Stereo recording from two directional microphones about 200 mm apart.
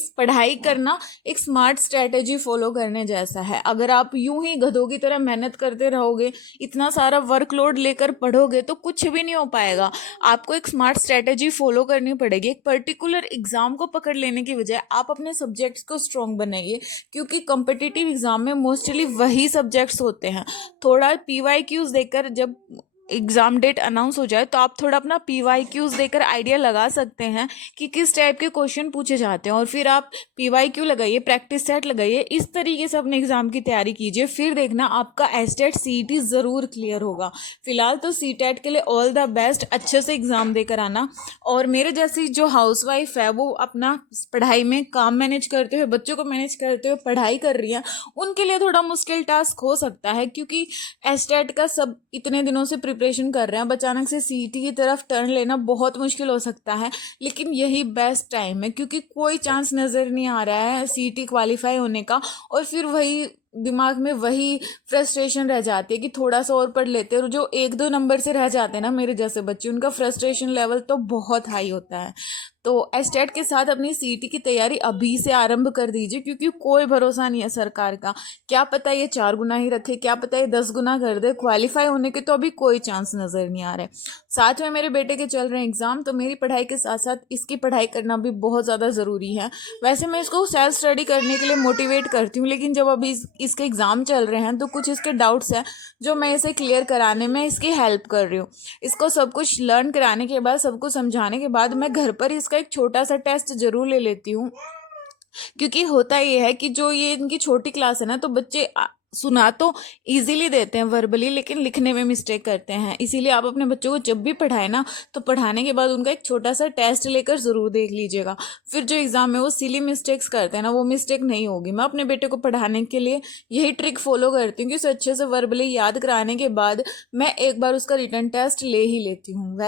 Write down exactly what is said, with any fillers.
पढ़ाई करना एक स्मार्ट स्ट्रैटेजी फॉलो करने जैसा है। अगर आप यूं ही गधों की तरह मेहनत करते रहोगे, इतना सारा वर्कलोड लेकर पढ़ोगे तो कुछ भी नहीं हो पाएगा। आपको एक स्मार्ट स्ट्रैटेजी फॉलो करनी पड़ेगी। एक पर्टिकुलर एग्जाम को पकड़ लेने की बजाय आप अपने सब्जेक्ट्स को स्ट्रॉन्ग बनाइए, क्योंकि कॉम्पिटिटिव एग्जाम में मोस्टली वही सब्जेक्ट्स होते हैं। थोड़ा पी वाई क्यूज़ देकर जब एग्ज़ाम डेट अनाउंस हो जाए तो आप थोड़ा अपना पी वाई क्यूज़ देकर आइडिया लगा सकते हैं कि किस टाइप के क्वेश्चन पूछे जाते हैं, और फिर आप पी वाई क्यू लगाइए, प्रैक्टिस सेट लगाइए, इस तरीके से अपने एग्ज़ाम की तैयारी कीजिए। फिर देखना आपका एस टेट सी ई टी ज़रूर क्लियर होगा। फिलहाल तो सी टेट के लिए ऑल द बेस्ट, अच्छे से एग्ज़ाम देकर आना। और मेरे जैसी जो हाउसवाइफ है वो अपना पढ़ाई में काम मैनेज करते हुए, बच्चों को मैनेज करते हुए पढ़ाई कर रही है, उनके लिए थोड़ा मुश्किल टास्क हो सकता है, क्योंकि एस टेट का सब इतने दिनों से प्रिपरेशन कर रहे हैं। अब अचानक से सी ई टी की तरफ टर्न लेना बहुत मुश्किल हो सकता है, लेकिन यही बेस्ट टाइम है, क्योंकि कोई चांस नज़र नहीं आ रहा है सी ई टी क्वालिफाई होने का। और फिर वही दिमाग में वही फ्रस्ट्रेशन रह जाती है कि थोड़ा सा और पढ़ लेते हैं, और जो एक दो नंबर से रह जाते हैं ना मेरे जैसे बच्चे, उनका फ्रस्ट्रेशन लेवल तो बहुत हाई होता है। तो एस टेट के साथ अपनी सी ई टी की तैयारी अभी से आरंभ कर दीजिए, क्योंकि कोई भरोसा नहीं है सरकार का। क्या पता ये चार गुना ही रखे, क्या पता ये दस गुना कर दे। क्वालिफाई होने के तो अभी कोई चांस नज़र नहीं आ रहे। साथ में मेरे बेटे के चल रहे हैं एग्ज़ाम, तो मेरी पढ़ाई के साथ साथ इसकी पढ़ाई करना भी बहुत ज़्यादा ज़रूरी है। वैसे मैं इसको सेल्फ स्टडी करने के लिए मोटिवेट करती हूँ, लेकिन जब अभी इसके एग्ज़ाम चल रहे हैं तो कुछ इसके डाउट्स हैं जो मैं इसे क्लियर कराने में इसकी हेल्प कर रही हूँ। इसको सब कुछ लर्न कराने के बाद, सब कुछ समझाने के बाद मैं घर पर इसका एक छोटा सा टेस्ट ज़रूर ले लेती हूँ, क्योंकि होता ये है कि जो ये इनकी छोटी क्लास है ना, तो बच्चे सुना तो इजीली देते हैं वर्बली, लेकिन लिखने में मिस्टेक करते हैं। इसीलिए आप अपने बच्चों को जब भी पढ़ाए ना, तो पढ़ाने के बाद उनका एक छोटा सा टेस्ट लेकर ज़रूर देख लीजिएगा। फिर जो एग्ज़ाम में वो सिली मिस्टेक्स करते हैं ना, वो मिस्टेक नहीं होगी। मैं अपने बेटे को पढ़ाने के लिए यही ट्रिक फॉलो करती हूँ कि उसे अच्छे से वर्बली याद कराने के बाद मैं एक बार उसका रिटन टेस्ट ले ही लेती हूँ।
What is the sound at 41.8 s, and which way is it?
A woman's voice, 45° left (ahead or behind).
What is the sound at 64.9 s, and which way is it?
A woman's voice, 20° left (ahead or behind).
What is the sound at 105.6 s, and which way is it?
A woman's voice, 30° left (ahead or behind).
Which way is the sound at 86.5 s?
25° left (ahead or behind).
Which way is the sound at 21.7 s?
30° left (ahead or behind).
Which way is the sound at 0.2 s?
35° left (ahead or behind).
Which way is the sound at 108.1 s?
25° left (ahead or behind).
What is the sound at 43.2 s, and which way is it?
A woman's voice, 35° left (ahead or behind).